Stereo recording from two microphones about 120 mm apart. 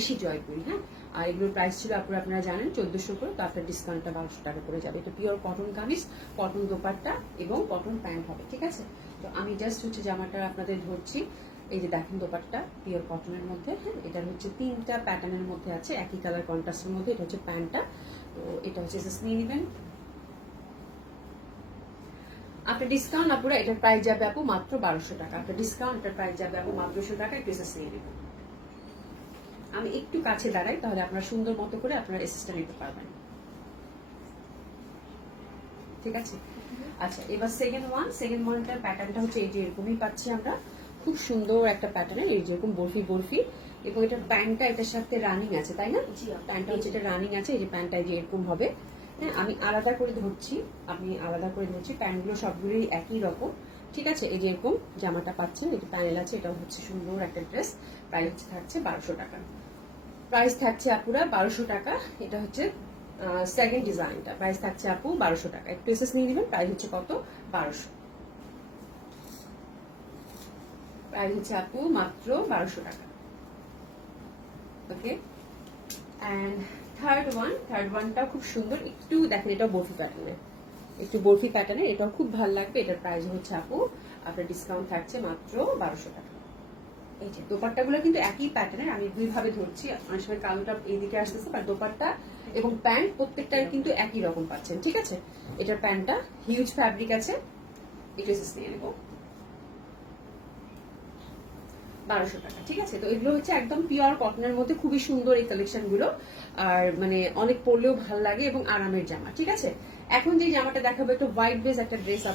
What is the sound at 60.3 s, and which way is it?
A woman's voice, 35° right (ahead or behind).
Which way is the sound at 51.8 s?
35° right (ahead or behind).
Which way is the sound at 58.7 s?
30° right (ahead or behind).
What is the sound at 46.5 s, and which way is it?
A woman's voice, 35° right (ahead or behind).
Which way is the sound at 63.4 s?
30° right (ahead or behind).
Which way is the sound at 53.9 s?
35° right (ahead or behind).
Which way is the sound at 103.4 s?
30° right (ahead or behind).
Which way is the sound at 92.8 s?
30° right (ahead or behind).